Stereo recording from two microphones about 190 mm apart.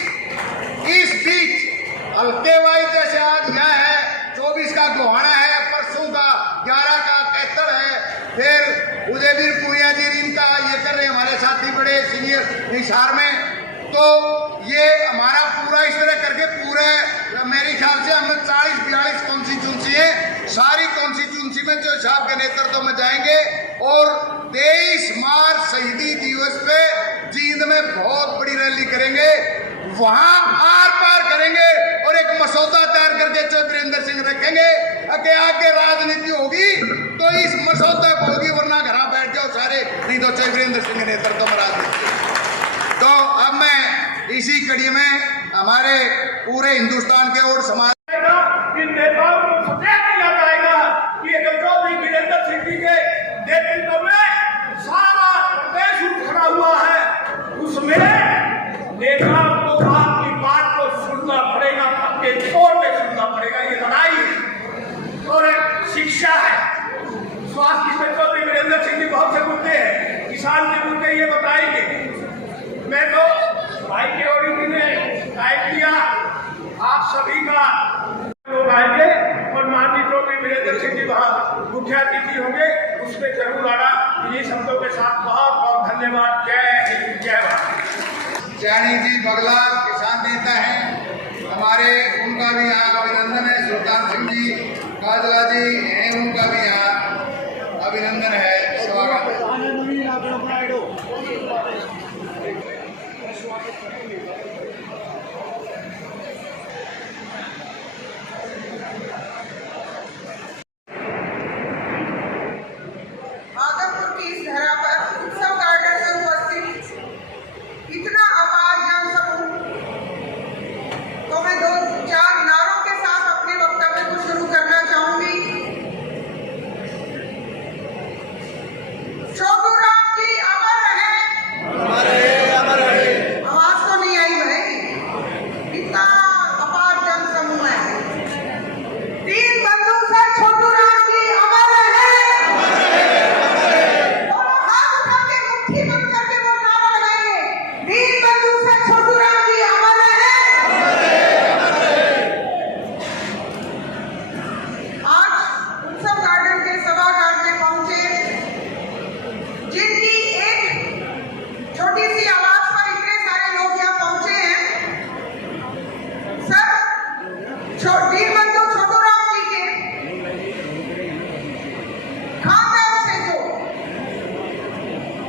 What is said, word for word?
इस बीच हल्केवाई जैसे आज गया है, चौबीस का गोहाना है, परसों का ग्यारह का कैथल है, फिर उदयवीर पुनिया जी इनका ये कर रहे हमारे साथी बड़े सीनियर हिसार में। तो ये हमारा पूरा इस तरह करके पूरे मेरे ख्याल से हमें चालीस बयालीस कॉन्स्टिट्यूंसी है, सारी कॉन्स्टिट्यूंसी में जो साहब के नेतृत्व में जाएंगे। और तेईस मार्च शहीदी दिवस पे जींद में बहुत बड़ी रैली करेंगे, वहां आर पार करेंगे और एक मसौदा तैयार करके चौधरी सिंह रखेंगे कि आगे राजनीति होगी तो इस मसौदे पर होगी, वरना घर बैठ जाओ सारे, नहीं तो चौधरी सिंह के नेतृत्व में राजनीति। तो अब मैं इसी कड़ी में हमारे पूरे हिंदुस्तान के और समाज इन नेताओं को सचेत किया जाएगा कि चौधरी वीरेंद्र सिंह जी के नेतृत्व में सारा प्रदेश उठ खड़ा हुआ है, उसमें नेताओं को आपकी बात को सुनना पड़ेगा, पक्के तौर पे सुनना पड़ेगा। ये लड़ाई और शिक्षा है, स्वास्थ्य में चौधरी वीरेंद्र सिंह जी बहुत से मुद्दे हैं, किसान के मुद्दे ये बताएंगे। मैं तो भाई के और ने टाइप किया, आप सभी का लोग आएंगे और माननीय चौधरी वीरेंद्र सिंह जी वहाँ मुख्य अतिथि होंगे, उसमें जरूर आना। इन्हीं शब्दों के साथ बहुत बहुत धन्यवाद। जय हिंद, जय भारत। जैनी जी बगला किसान नेता हैं हमारे, उनका भी यहाँ अभिनंदन है। सुल्तान सिंह जी काजला जी हैं, उनका भी यहाँ अभिनंदन है, स्वागत है।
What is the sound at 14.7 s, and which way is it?
A man's voice, 75° right (ahead or behind).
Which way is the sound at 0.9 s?
75° right (ahead or behind).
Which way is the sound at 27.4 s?
70° right (ahead or behind).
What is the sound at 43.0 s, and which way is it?
A man's voice, 70° right (ahead or behind).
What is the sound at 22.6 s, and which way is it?
A man's voice, 70° right (ahead or behind).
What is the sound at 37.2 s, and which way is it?
A man's voice, 70° right (ahead or behind).